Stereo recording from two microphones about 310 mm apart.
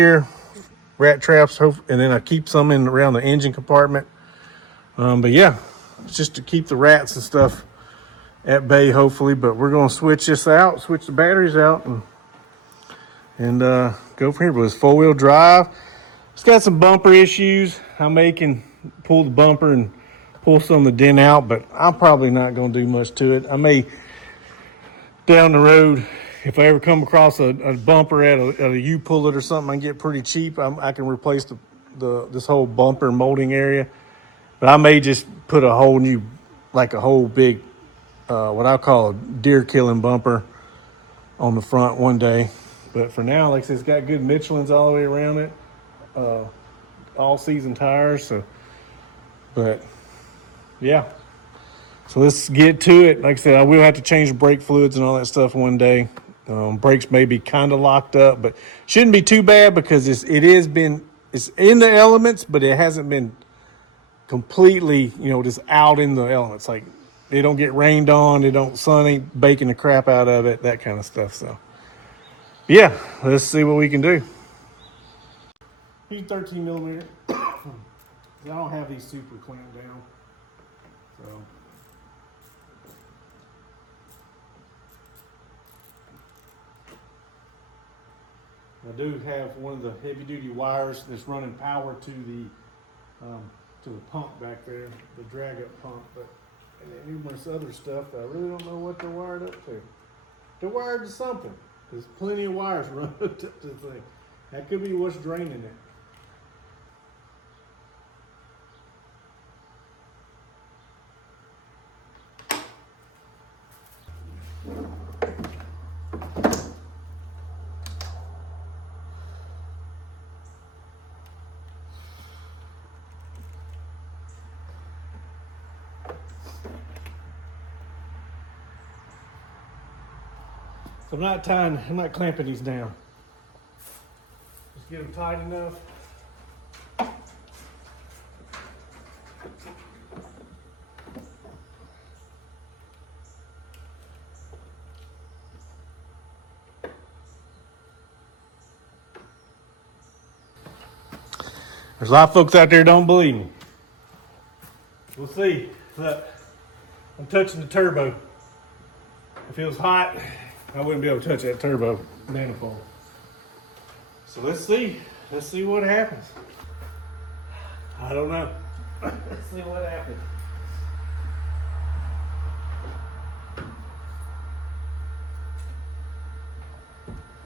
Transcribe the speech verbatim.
here, rat traps, and then I keep some in around the engine compartment. Um, but yeah, it's just to keep the rats and stuff at bay, hopefully. But we're going to switch this out, switch the batteries out, and and uh, go from here. But it's four-wheel drive. It's got some bumper issues. I may can pull the bumper and pull some of the dent out, but I'm probably not going to do much to it. I may, down the road, if I ever come across a, a bumper at a, at a U-Pullet or something I can get pretty cheap, I'm, I can replace the, the this whole bumper molding area. But I may just put a whole new, like a whole big, uh, what I call a deer-killing bumper on the front one day. But for now, like I said, it's got good Michelins all the way around it. Uh, all-season tires, so, but, yeah. So let's get to it. Like I said, I will have to change the brake fluids and all that stuff one day. Um, brakes may be kind of locked up, but shouldn't be too bad because it's, it is been, it's in the elements, but it hasn't been completely, you know, just out in the elements. Like, they don't get rained on, they don't, sun ain't baking the crap out of it, that kind of stuff. So, yeah, let's see what we can do. Here's thirteen millimeter. I don't have these super clamped down, so. I do have one of the heavy duty wires that's running power to the um, to the pump back there, the drag up pump, but and then numerous other stuff that I really don't know what they're wired up to. They're wired to something. There's plenty of wires running up to the thing. That could be what's draining it. So I'm not tying, I'm not clamping these down. Just get them tight enough. There's a lot of folks out there don't believe me. We'll see. Look, I'm touching the turbo. If it was hot, I wouldn't be able to touch that turbo manifold. So let's see. Let's see what happens. I don't know. Let's see what happens.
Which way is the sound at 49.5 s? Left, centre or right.
Centre.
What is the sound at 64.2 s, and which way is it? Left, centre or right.
Speech, centre.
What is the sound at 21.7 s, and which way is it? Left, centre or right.
Speech, centre.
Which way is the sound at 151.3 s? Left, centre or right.
Centre.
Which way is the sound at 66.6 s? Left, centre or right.
Centre.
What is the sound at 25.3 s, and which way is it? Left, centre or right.
A man's voice, right.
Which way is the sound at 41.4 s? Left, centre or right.
Centre.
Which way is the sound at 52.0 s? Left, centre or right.
Right.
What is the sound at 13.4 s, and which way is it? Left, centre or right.
A man's voice, centre.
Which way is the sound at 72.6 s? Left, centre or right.
Centre.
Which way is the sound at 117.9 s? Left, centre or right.
Centre.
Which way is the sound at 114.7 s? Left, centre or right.
Centre.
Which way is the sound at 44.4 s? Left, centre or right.
Right.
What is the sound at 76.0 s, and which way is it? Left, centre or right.
Speech, centre.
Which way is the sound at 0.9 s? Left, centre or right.
Centre.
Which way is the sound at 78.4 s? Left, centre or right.
Centre.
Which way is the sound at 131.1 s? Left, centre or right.
Right.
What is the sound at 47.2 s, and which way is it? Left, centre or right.
Speech, right.